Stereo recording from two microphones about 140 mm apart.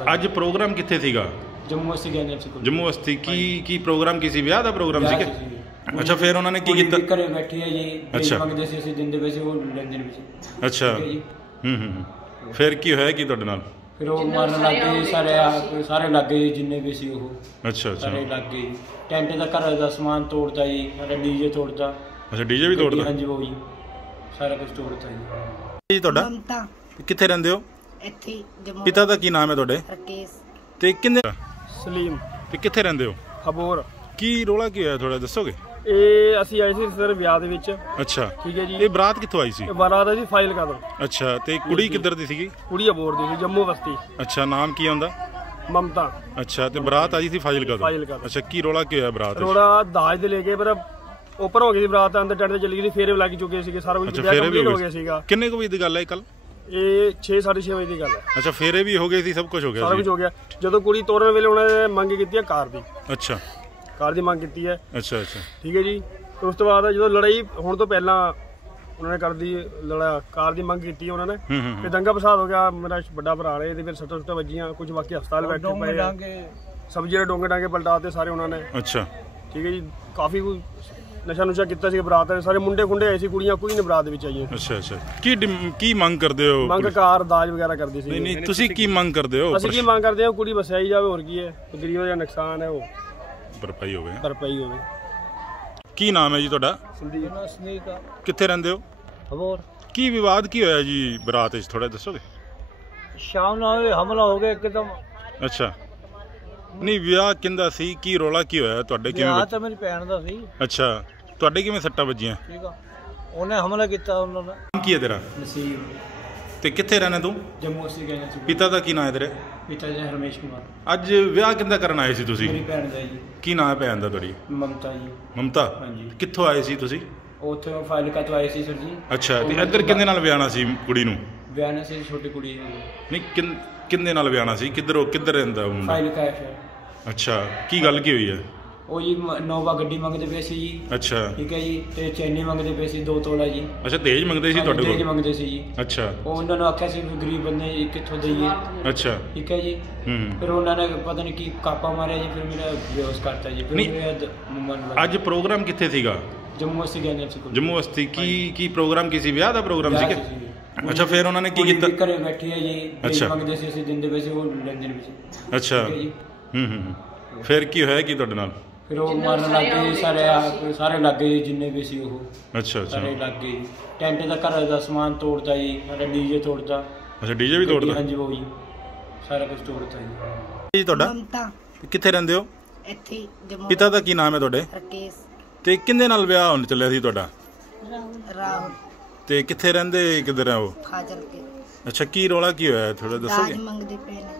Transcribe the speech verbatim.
ਅੱਜ ਪ੍ਰੋਗਰਾਮ ਕਿੱਥੇ ਸੀਗਾ? ਜੰਮੂ ਅਸਤੀ ਗਏ ਨੇ ਅਸੀਂ। ਜੰਮੂ ਅਸਤੀ ਕੀ ਕੀ ਪ੍ਰੋਗਰਾਮ? ਕਿਸੇ ਵਿਆਹ ਦਾ ਪ੍ਰੋਗਰਾਮ ਸੀ? ਅੱਛਾ, ਫਿਰ ਉਹਨਾਂ ਨੇ ਕੀ ਕੀਤਾ? ਘਰੇ ਬੈਠੀ ਹੈ ਜੀ, ਅੱਛਾ ਮੰਗਦੇ ਸੀ ਅਸੀਂ ਦਿੰਦੇ ਪਏ ਸੀ, ਉਹ ਲੈਂਦੇ ਨਹੀਂ ਸੀ। ਅੱਛਾ, ਹੂੰ ਹੂੰ। ਫਿਰ ਕੀ ਹੋਇਆ ਕੀ ਤੁਹਾਡੇ ਨਾਲ? ਫਿਰ ਉਹ ਮਾਰਨ ਲੱਗ ਗਏ ਸਾਰੇ, ਸਾਰੇ ਲੱਗ ਗਏ ਜਿੰਨੇ ਵੀ ਸੀ ਉਹ। ਅੱਛਾ ਅੱਛਾ, ਸਾਰੇ ਲੱਗ ਗਏ। ਟੈਂਟ ਦਾ ਘਰ ਦਾ ਸਮਾਨ ਤੋੜਦਾ ਜੀ, ਸਾਡਾ ਡੀਜੇ ਤੋੜਦਾ। ਅੱਛਾ, ਡੀਜੇ ਵੀ ਤੋੜਦਾ? ਹਾਂਜੀ, ਉਹ ਜੀ ਸਾਰਾ ਕੁਝ ਤੋੜਦਾ ਜੀ। ਤੁਹਾਡਾ ਕਿੱਥੇ ਰਹਿੰਦੇ ਹੋ? ਇੱਥੇ ਜੰਮੂ। ਪਿਤਾ ਦਾ ਕੀ ਨਾਮ ਹੈ ਤੁਹਾਡੇ? ਰਕੇਸ਼। ਤੇ ਕਿੰਨੇ? ਸਲੀਮ। ਤੇ ਕਿੱਥੇ ਰਹਿੰਦੇ ਹੋ? ਖਬੋਰ। ਕੀ ਰੋਲਾ ਕੀ ਹੋਇਆ ਥੋੜਾ ਦੱਸੋਗੇ? ਇਹ ਅਸੀਂ ਆਏ ਸੀ ਸਰ ਵਿਆਹ ਦੇ ਵਿੱਚ। ਅੱਛਾ, ਠੀਕ ਹੈ ਜੀ। ਇਹ ਬਰਾਤ ਕਿੱਥੋਂ ਆਈ ਸੀ? ਬਰਾਤ ਆਈ ਸੀ ਫਾਈਲ ਕਾ ਤੋਂ। ਅੱਛਾ, ਤੇ ਕੁੜੀ ਕਿੱਧਰ ਦੀ ਸੀਗੀ? ਕੁੜੀ ਅਬੋਰ ਦੀ ਸੀ, ਜੰਮੂ ਬਸਤੀ। ਅੱਛਾ, ਨਾਮ ਕੀ ਆਉਂਦਾ? ਮਮਤਾ। ਅੱਛਾ, ਤੇ ਬਰਾਤ ਆਈ ਸੀ ਫਾਈਲ ਕਾ ਤੋਂ। ਅੱਛਾ, ਕੀ ਰੋਲਾ ਕੀ ਹੋਇਆ ਬਰਾਤ? ਰੋਲਾ ਦਾਜ ਦੇ ਲੈ ਕੇ ਪਰ ਉੱਪਰ ਹੋ ਗਈ ਸੀ ਬਰਾਤ, ਅੰਦਰ ਟੈਂਟ ਤੇ ਚਲੀ ਗਈ ਸੀ, ਫੇਰੇ ਲੱਗ ਚੁੱਕੇ ਸੀਗੇ, ਸਾਰਾ ਕੁਝ ਕੰਪਲੀਟ ਹੋ ਗਿਆ ਸੀਗਾ। ਕਿੰਨੇ ਕੁ ਵਜੇ ਦੀ ਗੱਲ ਹੈ ਕੱਲ? ਇਹ ਛੇ ਸਾਢੇ ਛੇ ਵਜੇ ਦੀ ਗੱਲ ਹੈ। ਅੱਛਾ, ਫੇਰੇ ਵੀ ਹੋ ਗਏ ਸੀ, ਸਭ ਕੁਝ ਹੋ ਗਿਆ, ਸਾਰਾ ਕੁਝ ਹੋ ਗਿਆ। ਜਦੋਂ ਕੁੜੀ ਤੋਰਨ ਵੇਲੇ ਉਹਨਾਂ ਨੇ ਮੰਗ ਕੀਤੀ ਹੈ ਕਾਰ ਦੀ। ਅੱਛਾ, ਕਾਰ ਦੀ ਮੰਗ ਕੀਤੀ ਹੈ। ਅੱਛਾ ਅੱਛਾ, ਠੀਕ ਹੈ ਜੀ। ਉਸ ਤੋਂ ਬਾਅਦ ਜਦੋਂ ਲੜਾਈ ਹੋਣ ਤੋਂ ਪਹਿਲਾਂ ਉਹਨਾਂ ਨੇ ਕਰਦੀ ਲੜਾ ਕਾਰ ਦੀ ਮੰਗ ਕੀਤੀ ਉਹਨਾਂ ਨੇ, ਤੇ ਦੰਗਾ ਫਸਾਦ ਹੋ ਗਿਆ। ਮੇਰਾ ਵੱਡਾ ਭਰਾ ਨੇ ਇਹਦੇ ਫਿਰ ਸੱਟਾਂ ਸੁੱਟਾਂ ਵੱਜੀਆਂ, ਕੁਝ ਬਾਕੀ ਹਸਪਤਾਲ ਬੈਠੇ ਪਏ, ਸਬਜ਼ੀ ਦੇ ਡੋਂਗੇ ਡਾਂਗੇ ਪਲਟਾਤੇ ਸਾਰੇ ਉਹਨਾਂ ਨੇ। ਅੱਛਾ, ਠੀਕ ਹੈ ਜੀ। ਕਾਫੀ ਨਸ਼ਾ ਨੁਸ਼ਾ ਕੀਤਾ ਸੀ ਬਰਾਤ, ਸਾਰੇ ਮੁੰਡੇ ਖੁੰਡੇ ਆਏ ਸੀ, ਕੁੜੀਆਂ ਕੋਈ ਨਹੀਂ ਬਰਾਤ ਵਿੱਚ ਆਈ। ਅੱਛਾ ਅੱਛਾ, ਕੀ ਕੀ ਮੰਗ ਕਰਦੇ ਹੋ? ਮੰਗ ਕਾਰ ਦਾਜ ਵਗੈਰਾ ਕਰਦੇ ਸੀ। ਨਹੀਂ ਨਹੀਂ, ਤੁਸੀਂ ਕੀ ਮੰਗ ਕਰਦੇ ਹੋ? ਅਸੀਂ ਕੀ ਮੰਗ ਕਰਦੇ ਹਾਂ, ਕੁੜੀ ਵਸਾਈ ਜਾਵੇ, ਹੋਰ ਕੀ ਹੈ, ਗਰੀਬ ਦਾ ਨੁਕਸਾਨ ਹੈ ਉਹ ਭਰਪਾਈ ਹੋਵੇ, ਭਰਪਾਈ ਹੋਵੇ। ਕੀ ਨਾਮ ਹੈ ਜੀ ਤੁਹਾਡਾ? ਸੰਦੀਪ। ਕਿੱਥੇ ਰਹਿੰਦੇ ਹੋ? ਖਬੋਰ। ਕੀ ਵਿਵਾਦ ਕੀ ਹੋਇਆ ਜੀ ਬਰਾਤ ਵਿੱਚ, ਥੋੜਾ ਦੱਸੋਗੇ? ਸ਼ਾਮ ਨੂੰ ਹਮਲਾ ਹੋ ਗਿਆ ਇੱਕਦਮ। ਅੱਛਾ, ਨਹੀਂ ਵਿਆਹ ਕਿੰਦਾ ਸੀ? ਕੀ ਰੌਲਾ ਕੀ ਹੋਇਆ ਤੁਹਾਡੇ? ਕਿਵੇਂ? ਵਿਆਹ ਤਾਂ ਮੇਰੀ ਭੈਣ ਦਾ ਸੀ। ਅੱਛਾ, ਤੁਹਾਡੇ ਕਿਵੇਂ ਸੱਟਾਂ ਵੱਜੀਆਂ? ਠੀਕ ਆ, ਉਹਨੇ ਹਮਲਾ ਕੀਤਾ ਉਹਨਾਂ ਨੇ। ਨਾਮ ਕੀ ਹੈ ਤੇਰਾ? ਨਸੀਬ। ਤੇ ਕਿੱਥੇ ਰਹਿਣਾ ਤੂੰ? ਜੰਮੂ ਅਸਤੀ ਗਏ ਨੇ। ਪਿਤਾ ਦਾ ਕੀ ਨਾਮ ਹੈ ਤੇਰੇ? ਪਿਤਾ ਜੀ ਰਮੇਸ਼ ਕੁਮਾਰ। ਅੱਜ ਵਿਆਹ ਕਿੰਦਾ ਕਰਨ ਆਏ ਸੀ ਤੁਸੀਂ? ਮੇਰੀ ਭੈਣ ਦਾ ਜੀ। ਕੀ ਨਾਮ ਹੈ ਭੈਣ ਦਾ ਤੁਹਾਡੀ? ਮਮਤਾ ਜੀ। ਮਮਤਾ? ਹਾਂਜੀ। ਕਿੱਥੋਂ ਆਏ ਸੀ ਤੁਸੀਂ? ਉੱਥੋਂ ਫਾਈਲ ਕਾ ਤੋਂ ਆਏ ਸੀ ਸਰ ਜੀ। ਅੱਛਾ, ਤੇ ਇੱਧਰ ਕਿੰਨੇ ਨਾਲ ਵਿਆਹਣਾ ਸੀ ਕੁੜੀ ਨੂੰ? ਵਿਆਹਣਾ ਸੀ ਛੋਟੀ ਕੁੜੀ। ਨਹੀਂ, ਕਿੰਨ ਕਿੰਨੇ ਨਾਲ ਵਿਆਹਣਾ ਸੀ? ਕਿੱਧਰੋਂ ਕਿੱਧਰ ਰਹਿੰਦਾ ਉਹ? ਫਾਈਲ ਕਾ ਹੈ। ਅੱਛਾ, ਕੀ ਗੱਲ ਕੀ ਹੋਈ ਹੈ? ਉਹ ਜੀ ਨੋਵਾ ਗੱਡੀ ਮੰਗਦੇ ਪਏ ਸੀ ਜੀ। ਅੱਛਾ, ਠੀਕ ਹੈ ਜੀ। ਤੇ ਚੈਨੀ ਮੰਗਦੇ ਪਏ ਸੀ ਦੋ ਤੋਲਾ ਜੀ। ਅੱਛਾ, ਦਹੇਜ ਮੰਗਦੇ ਸੀ ਤੁਹਾਡੇ ਕੋਲ? ਦਹੇਜ ਮੰਗਦੇ ਸੀ ਜੀ। ਅੱਛਾ, ਉਹ ਉਹਨਾਂ ਨੂੰ ਆਖਿਆ ਸੀ ਗਰੀਬ ਬੰਦੇ ਕਿੱਥੋਂ ਦਈਏ। ਅੱਛਾ, ਠੀਕ ਹੈ ਜੀ। ਹੂੰ। ਫਿਰ ਉਹਨਾਂ ਨੇ ਪਤਾ ਨਹੀਂ ਕੀ ਕਾਪਾ ਮਾਰਿਆ ਜੀ, ਫਿਰ ਮੇਰਾ ਬੇਹੋਸ਼ ਕਰਤਾ ਜੀ। ਫਿਰ ਅੱਜ ਪ੍ਰੋਗਰਾਮ ਕਿੱਥੇ ਸੀਗਾ? ਜੰਮੂ ਅਸਤੀ ਗਏ ਨੇ ਅਸੀਂ। ਜੰਮੂ ਅਸਤੀ ਕੀ ਕੀ ਪ੍ਰੋਗਰਾਮ? ਕਿਸੇ ਵਿਆਹ ਦਾ ਪ੍ਰੋਗਰਾਮ ਸੀ? ਅੱਛਾ, ਫਿਰ ਉਹਨਾਂ ਨੇ ਕੀ ਕੀਤਾ? ਘਰੇ ਬੈਠੀ ਹੈ ਜੀ, ਦਹੇਜ ਮੰਗਦੇ ਸੀ ਅਸੀਂ ਦਿੰਦੇ ਪਏ ਸੀ, ਉਹ ਲੈਂਦੇ ਨਹੀਂ ਸੀ। ਅੱਛਾ, ਹੂੰ ਹੂੰ। ਫਿਰ ਕੀ ਹੋਇਆ ਕੀ ਤੁਹਾਡੇ ਨਾਲ? ਫਿਰ ਉਹ ਮਾਰਨ ਲੱਗ ਗਏ ਸਾਰੇ, ਸਾਰੇ ਲੱਗ ਗਏ ਜਿੰਨੇ ਵੀ ਸੀ ਉਹ। ਅੱਛਾ ਅੱਛਾ, ਸਾਰੇ ਲੱਗ ਗਏ। ਟੈਂਟ ਦਾ ਘਰ ਦਾ ਸਮਾਨ ਤੋੜਦਾ ਜੀ, ਸਾਡਾ ਡੀਜੇ ਤੋੜਦਾ। ਅੱਛਾ, ਡੀਜੇ ਵੀ ਤੋੜਦਾ? ਹਾਂਜੀ, ਉਹ ਜੀ ਸਾਰਾ ਕੁਝ ਤੋੜਦਾ ਜੀ। ਤੁਹਾਡਾ ਕਿੱਥੇ ਰਹਿੰਦੇ ਹੋ? ਇੱਥੇ ਜੰਮੂ। ਪਿਤਾ ਦਾ ਕੀ ਨਾਮ ਹੈ ਤੁਹਾਡੇ? ਰਕੇਸ਼। ਤੇ ਕਿੰਨੇ ਨਾਲ ਵਿਆਹ ਹੋਣ ਚੱਲਿਆ ਸੀ ਤੁਹਾਡਾ? ਰਾਹੁਲ। ਤੇ ਕਿੱਥੇ ਰਹਿੰਦੇ, ਕਿੱਧਰ ਹੈ ਉਹ? ਫਾਜ਼ਿਲਕੇ। ਅੱਛਾ, ਕੀ ਰੌਲਾ ਕੀ ਹੋਇਆ ਥੋੜਾ ਦੱਸੋਗੇ? ਦਾਜ ਮੰਗਦੇ ਪਏ ਨੇ।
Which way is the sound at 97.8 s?
Centre (ahead or behind).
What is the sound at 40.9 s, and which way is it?
A man's voice, 5° right (ahead or behind).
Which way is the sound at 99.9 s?
5° right (ahead or behind).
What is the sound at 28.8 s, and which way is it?
Speech, 20° left (ahead or behind).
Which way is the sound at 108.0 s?
5° right (ahead or behind).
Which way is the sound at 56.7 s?
40° left (ahead or behind).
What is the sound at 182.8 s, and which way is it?
A woman's voice, 50° left (ahead or behind).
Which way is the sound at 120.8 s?
5° left (ahead or behind).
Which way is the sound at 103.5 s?
15° left (ahead or behind).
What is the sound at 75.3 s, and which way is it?
Speech, 20° left (ahead or behind).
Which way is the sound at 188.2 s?
45° left (ahead or behind).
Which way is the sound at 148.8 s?
10° left (ahead or behind).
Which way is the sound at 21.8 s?
5° left (ahead or behind).